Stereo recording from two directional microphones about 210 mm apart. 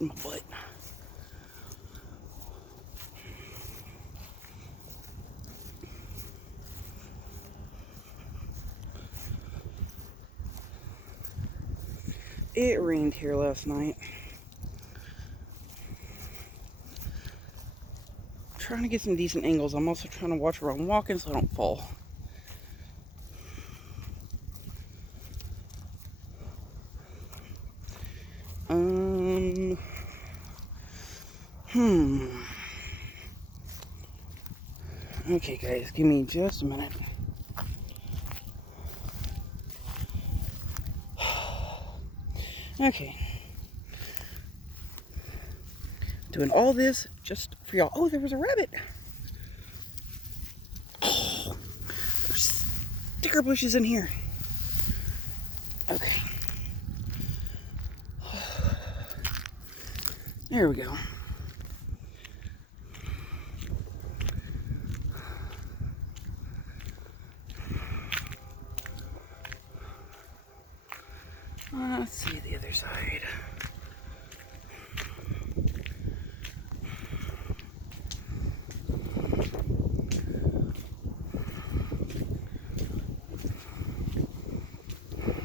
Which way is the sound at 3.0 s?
10° right (ahead or behind).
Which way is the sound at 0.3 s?
5° left (ahead or behind).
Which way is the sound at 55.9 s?
20° left (ahead or behind).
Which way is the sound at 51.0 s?
20° left (ahead or behind).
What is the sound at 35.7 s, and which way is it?
Speech, 10° left (ahead or behind).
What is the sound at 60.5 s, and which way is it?
Speech, 20° left (ahead or behind).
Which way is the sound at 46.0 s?
25° left (ahead or behind).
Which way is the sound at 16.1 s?
10° right (ahead or behind).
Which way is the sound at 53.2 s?
30° left (ahead or behind).